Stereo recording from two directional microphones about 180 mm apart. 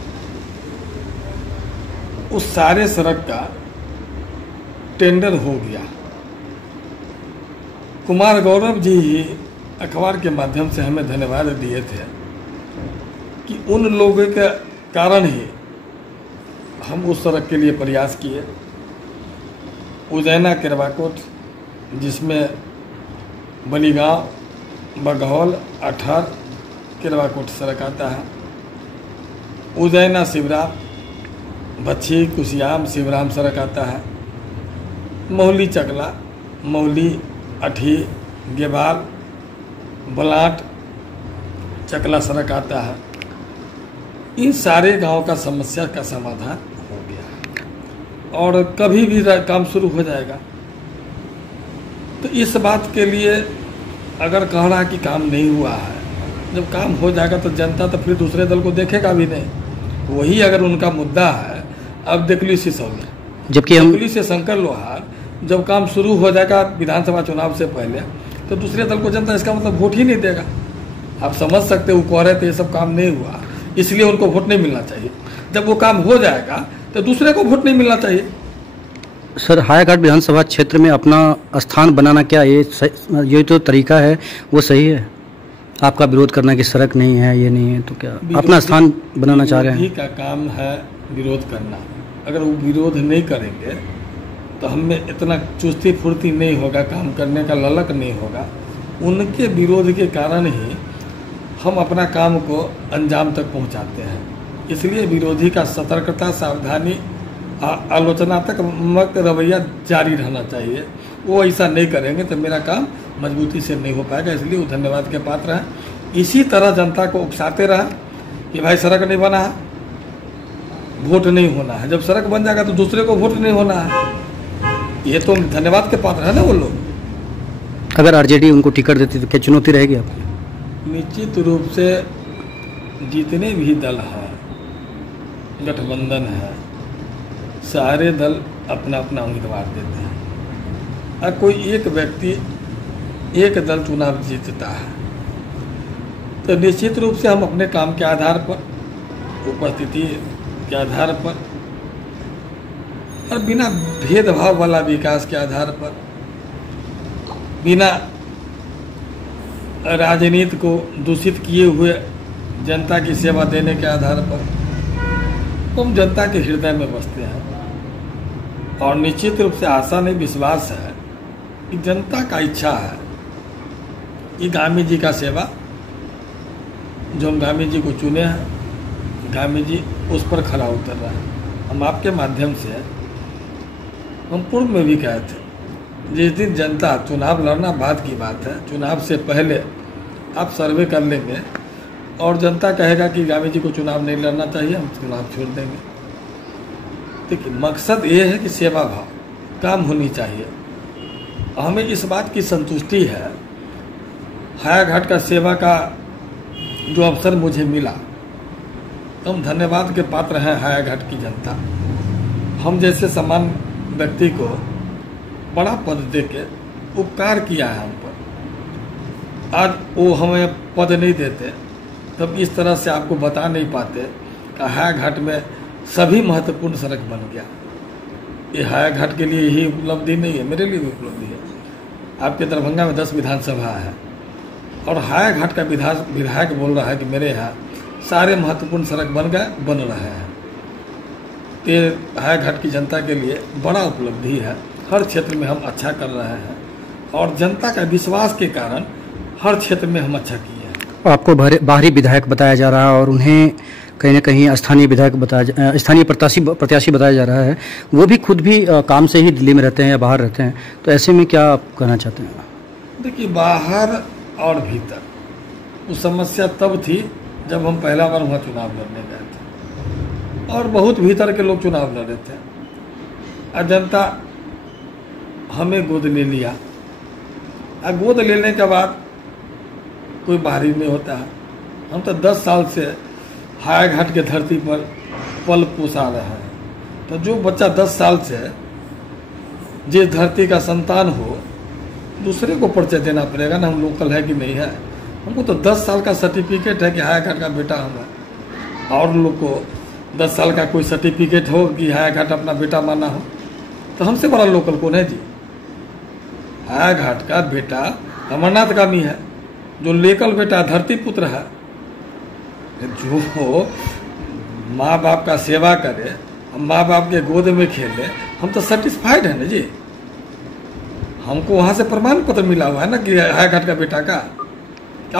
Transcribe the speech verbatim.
उस सारे सड़क का टेंडर हो गया। कुमार गौरव जी अखबार के माध्यम से हमें धन्यवाद दिए थे कि उन लोगों के कारण ही हम उस सड़क के लिए प्रयास किए। उज्जैना केरवाकोट, जिसमें बनीगांव, बघौल, अठहर, केरवाकोट सड़क आता है। उज्जैना शिवराम, बच्छी, कुसियाम, शिवराम सड़क आता है। मोहली चकला, मोहली, अठी, गेबाल, बलाट, चकला सड़क आता है। इन सारे गांव का समस्या का समाधान हो गया और कभी भी काम शुरू हो जाएगा। तो इस बात के लिए अगर कह रहा कि काम नहीं हुआ है, जब काम हो जाएगा तो जनता तो फिर दूसरे दल को देखेगा भी नहीं। वही अगर उनका मुद्दा है, अब देख ली सिसौली, जबकि हम से शंकर लोहार, जब काम शुरू हो जाएगा विधानसभा चुनाव से पहले, तो दूसरे दल को जनता इसका मतलब वोट ही नहीं देगा। आप समझ सकते, वो कह रहे थे ये सब काम नहीं हुआ इसलिए उनको वोट नहीं मिलना चाहिए। जब वो काम हो जाएगा तो दूसरे को वोट नहीं मिलना चाहिए। सर, हायाघाट विधानसभा क्षेत्र में अपना स्थान बनाना, क्या ये ये तो तरीका है वो सही है? आपका विरोध करना कि सड़क नहीं है, ये नहीं है, तो क्या अपना स्थान बनाना चाह रहे हैं? का काम है विरोध करना। अगर वो विरोध नहीं करेंगे तो हमें इतना चुस्ती फुर्ती नहीं होगा, काम करने का ललक नहीं होगा। उनके विरोध के कारण ही हम अपना काम को अंजाम तक पहुंचाते हैं। इसलिए विरोधी का सतर्कता, सावधानी, आलोचनात्मक रवैया जारी रहना चाहिए। वो ऐसा नहीं करेंगे तो मेरा काम मजबूती से नहीं हो पाएगा। इसलिए वो धन्यवाद के पात्र हैं। इसी तरह जनता को उकसाते रहा कि भाई सड़क नहीं बना है, वोट नहीं होना है। जब सड़क बन जाएगा तो दूसरे को वोट नहीं होना है। ये तो धन्यवाद के पात्र है ना वो लोग। अगर आरजेडी उनको टिकट देती तो क्या चुनौती रहेगी आपकी? निश्चित रूप से जितने भी दल हैं, गठबंधन है, सारे दल अपना अपना उम्मीदवार देते हैं। और कोई एक व्यक्ति, एक दल चुनाव जीतता है तो निश्चित रूप से हम अपने काम के आधार पर, उपस्थिति के आधार पर और बिना भेदभाव वाला विकास के आधार पर, बिना राजनीति को दूषित किए हुए जनता की सेवा देने के आधार पर हम जनता के हृदय में बसते हैं। और निश्चित रूप से आशा नहीं, विश्वास है कि जनता का इच्छा है कि गामी जी का सेवा, जो हम गामी जी को चुने हैं, गामी जी उस पर खरा उतर रहा है। हम आपके माध्यम से हम पूर्व में भी कहे थे, जिस दिन जनता चुनाव लड़ना बाद की बात है, चुनाव से पहले आप सर्वे कर लेंगे और जनता कहेगा कि गामी जी को चुनाव नहीं लड़ना चाहिए, हम चुनाव छोड़ देंगे। देखिए, मकसद ये है कि सेवा भाव काम होनी चाहिए। हमें इस बात की संतुष्टि है, हायाघाट का सेवा का जो अवसर मुझे मिला, तो हम धन्यवाद के पात्र हैं हायाघाट की जनता। हम जैसे सामान्य व्यक्ति को बड़ा पद दे के उपकार किया है हम पर। आज वो हमें पद नहीं देते, तब इस तरह से आपको बता नहीं पाते कि हायाघाट में सभी महत्वपूर्ण सड़क बन गया। ये हायाघाट के लिए यही उपलब्धि नहीं है, मेरे लिए भी उपलब्धि है। आपके दरभंगा में दस विधानसभा है और हायाघाट का विधायक बोल रहा है कि मेरे यहाँ सारे महत्वपूर्ण सड़क बन गए, बन रहे हैं। ये हायाघाट की जनता के लिए बड़ा उपलब्धि है। हर क्षेत्र में हम अच्छा कर रहे हैं और जनता का विश्वास के कारण हर क्षेत्र में हम अच्छा किए हैं। आपको बाहरी विधायक बताया जा रहा है और उन्हें कहीं ना कहीं स्थानीय विधायक बताया, स्थानीय प्रत्याशी प्रत्याशी बताया जा रहा है। वो भी खुद भी काम से ही दिल्ली में रहते हैं या बाहर रहते हैं, तो ऐसे में क्या आप कहना चाहते हैं? देखिए, बाहर और भीतर वो समस्या तब थी जब हम पहला बार वहाँ चुनाव लड़ने गए थे और बहुत भीतर के लोग चुनाव लड़े थे और जनता हमें गोद ले लिया। और गोद लेने के बाद कोई बाहरी नहीं होता है। हम तो दस साल से हायाघाट के धरती पर पल पोसा रहे हैं, तो जो बच्चा दस साल से जिस धरती का संतान हो, दूसरे को परिचय देना पड़ेगा ना, हम लोकल है कि नहीं है। हमको तो दस साल का सर्टिफिकेट है कि हायाघाट का बेटा हम है, और लोग को दस साल का कोई सर्टिफिकेट हो कि हायाघाट अपना बेटा माना हो, तो हमसे बड़ा लोकल कौन है जी? हायाघाट का बेटा अमरनाथ गामी है, जो लोकल बेटा धरती पुत्र है, जो माँ बाप का सेवा करे, माँ बाप के गोद में खेले, हम तो सेटिस्फाइड है ना जी। हमको वहाँ से प्रमाण पत्र मिला हुआ है ना कि हायाघाट का बेटा का।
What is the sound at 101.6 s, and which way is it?
Speech, 5° left (ahead or behind).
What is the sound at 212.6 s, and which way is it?
A man's voice, 5° left (ahead or behind).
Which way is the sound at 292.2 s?
5° left (ahead or behind).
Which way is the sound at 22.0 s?
5° left (ahead or behind).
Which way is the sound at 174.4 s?
5° left (ahead or behind).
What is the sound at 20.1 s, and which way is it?
A man's voice, 5° left (ahead or behind).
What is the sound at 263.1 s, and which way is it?
A man's voice, 5° left (ahead or behind).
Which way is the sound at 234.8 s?
5° left (ahead or behind).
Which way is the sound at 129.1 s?
15° left (ahead or behind).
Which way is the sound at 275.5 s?
5° left (ahead or behind).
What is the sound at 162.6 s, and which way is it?
A man's voice, 5° left (ahead or behind).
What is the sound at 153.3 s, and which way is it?
Speech, 5° left (ahead or behind).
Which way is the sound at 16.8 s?
5° left (ahead or behind).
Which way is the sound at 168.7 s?
5° left (ahead or behind).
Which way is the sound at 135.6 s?
5° left (ahead or behind).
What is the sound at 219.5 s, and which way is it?
A man's voice, 5° left (ahead or behind).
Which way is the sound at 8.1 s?
5° left (ahead or behind).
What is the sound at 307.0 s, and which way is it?
A man's voice, 5° left (ahead or behind).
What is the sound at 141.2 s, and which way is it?
Speech, 5° left (ahead or behind).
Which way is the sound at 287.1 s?
5° left (ahead or behind).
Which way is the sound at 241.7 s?
5° left (ahead or behind).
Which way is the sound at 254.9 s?
20° left (ahead or behind).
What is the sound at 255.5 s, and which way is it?
Speech, 20° left (ahead or behind).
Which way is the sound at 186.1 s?
5° left (ahead or behind).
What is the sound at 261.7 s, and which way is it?
Speech, 15° left (ahead or behind).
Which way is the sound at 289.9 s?
5° left (ahead or behind).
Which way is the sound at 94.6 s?
5° left (ahead or behind).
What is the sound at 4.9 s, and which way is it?
A man's voice, 5° left (ahead or behind).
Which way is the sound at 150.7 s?
5° left (ahead or behind).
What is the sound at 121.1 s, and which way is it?
A man's voice, 5° left (ahead or behind).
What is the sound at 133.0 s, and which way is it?
Speech, 5° left (ahead or behind).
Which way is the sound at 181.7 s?
5° left (ahead or behind).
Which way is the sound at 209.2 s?
5° left (ahead or behind).